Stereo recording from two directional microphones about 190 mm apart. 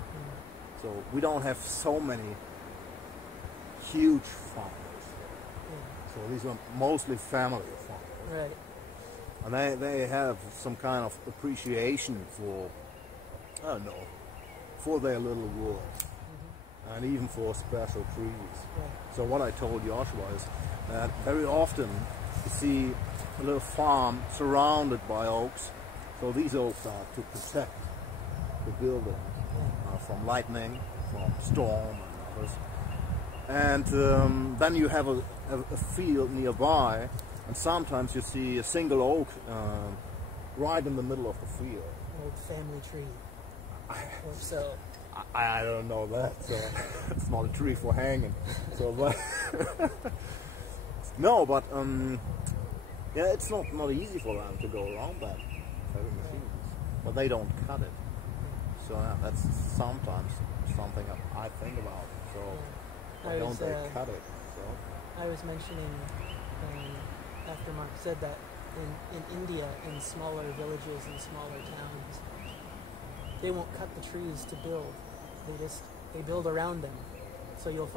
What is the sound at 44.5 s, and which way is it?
Speech, 20° right (ahead or behind).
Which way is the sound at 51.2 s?
15° right (ahead or behind).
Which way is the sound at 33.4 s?
10° right (ahead or behind).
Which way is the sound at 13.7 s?
10° right (ahead or behind).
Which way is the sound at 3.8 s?
15° right (ahead or behind).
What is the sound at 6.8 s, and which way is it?
Speech, 15° right (ahead or behind).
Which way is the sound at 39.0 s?
15° right (ahead or behind).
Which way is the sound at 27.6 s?
15° right (ahead or behind).